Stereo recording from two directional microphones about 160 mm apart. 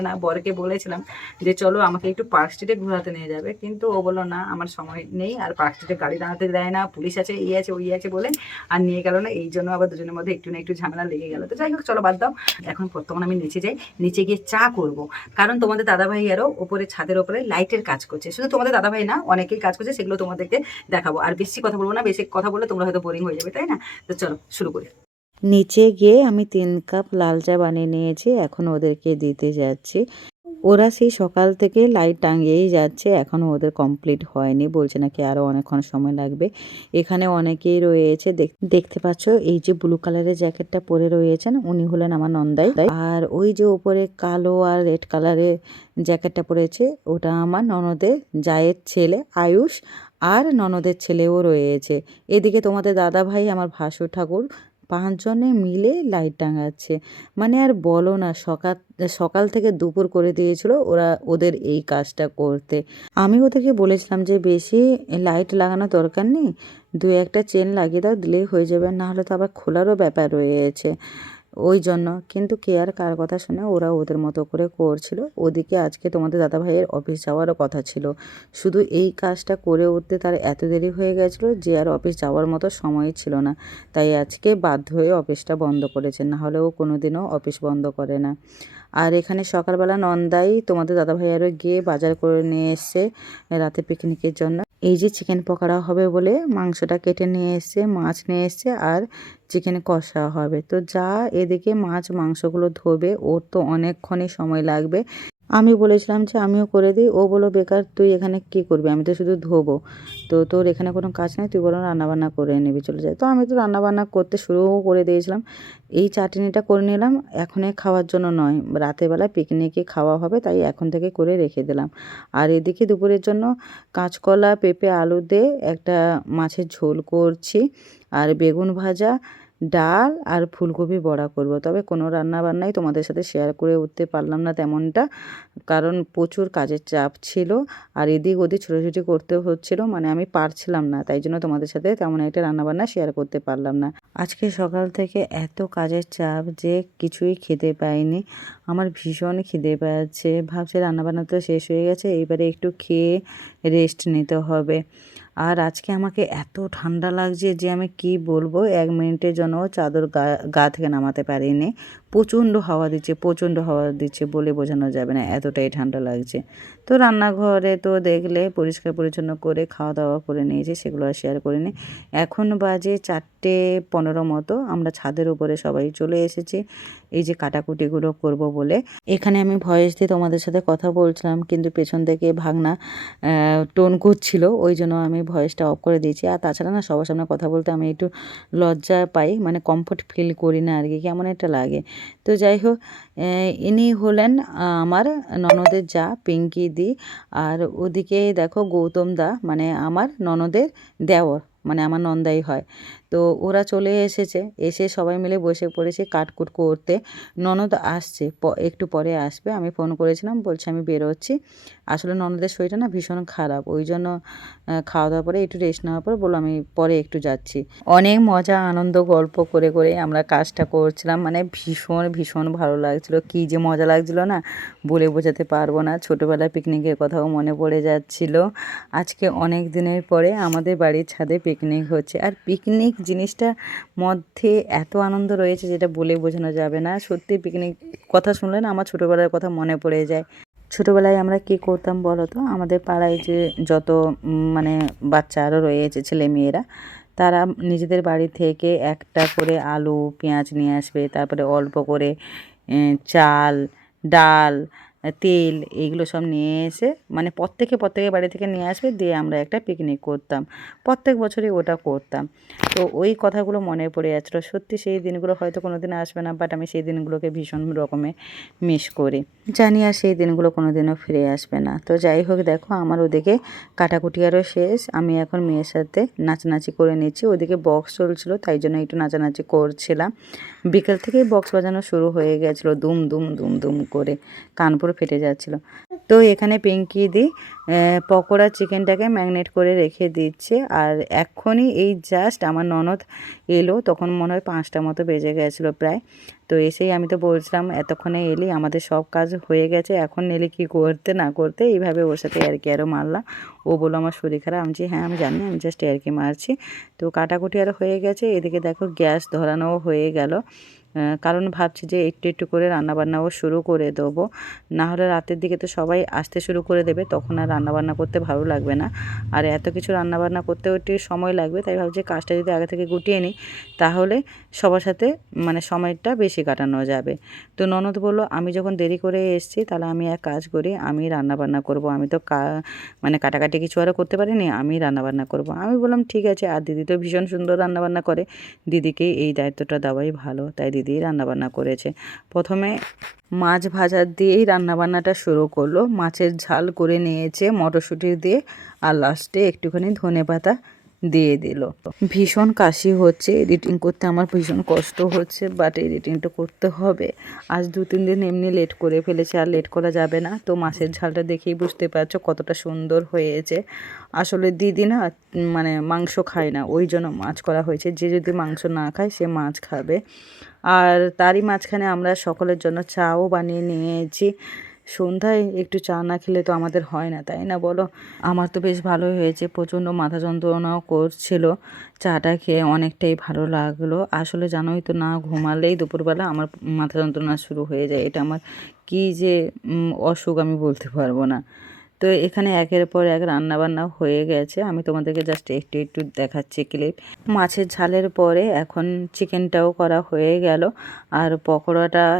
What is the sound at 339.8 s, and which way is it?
Speech, 5° right (ahead or behind).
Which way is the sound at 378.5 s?
15° right (ahead or behind).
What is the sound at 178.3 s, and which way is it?
Speech, 5° right (ahead or behind).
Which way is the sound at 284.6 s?
15° right (ahead or behind).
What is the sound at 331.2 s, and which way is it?
Speech, 10° right (ahead or behind).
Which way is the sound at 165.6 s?
20° right (ahead or behind).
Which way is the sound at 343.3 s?
15° right (ahead or behind).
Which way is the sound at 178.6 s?
20° right (ahead or behind).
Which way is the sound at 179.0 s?
35° right (ahead or behind).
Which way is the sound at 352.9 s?
5° right (ahead or behind).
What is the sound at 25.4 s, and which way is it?
Speech, 40° right (ahead or behind).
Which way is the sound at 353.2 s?
25° right (ahead or behind).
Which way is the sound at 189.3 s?
35° right (ahead or behind).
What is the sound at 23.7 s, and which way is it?
Speech, 10° left (ahead or behind).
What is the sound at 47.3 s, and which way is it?
A woman's voice, 30° right (ahead or behind).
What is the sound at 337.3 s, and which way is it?
Speech, 10° right (ahead or behind).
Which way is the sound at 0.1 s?
5° left (ahead or behind).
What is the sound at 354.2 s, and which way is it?
Speech, centre (ahead or behind).